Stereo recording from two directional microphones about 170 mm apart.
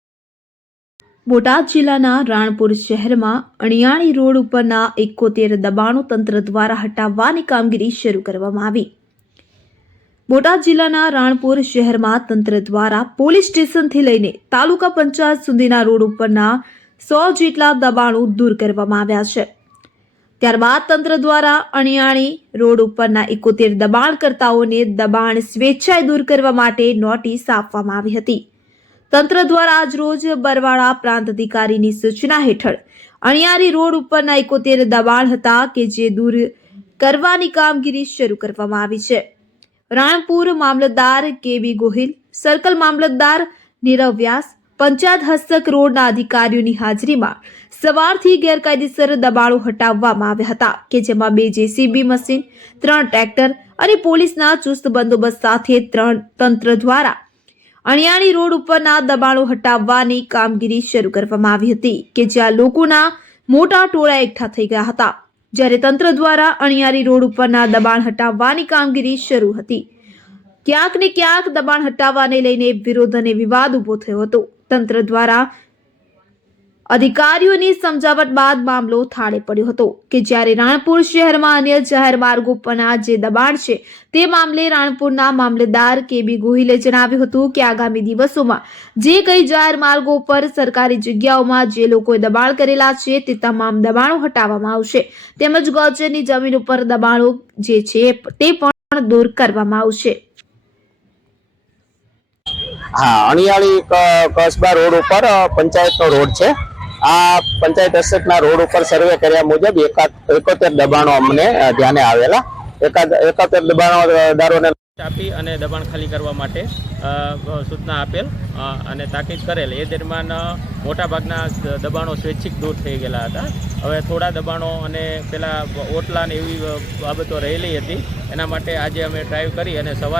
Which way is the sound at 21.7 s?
15° left (ahead or behind).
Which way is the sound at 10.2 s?
15° left (ahead or behind).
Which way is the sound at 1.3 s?
15° left (ahead or behind).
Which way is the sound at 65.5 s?
10° left (ahead or behind).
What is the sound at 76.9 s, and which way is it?
A woman's voice, 15° left (ahead or behind).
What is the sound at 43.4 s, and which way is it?
Speech, 15° left (ahead or behind).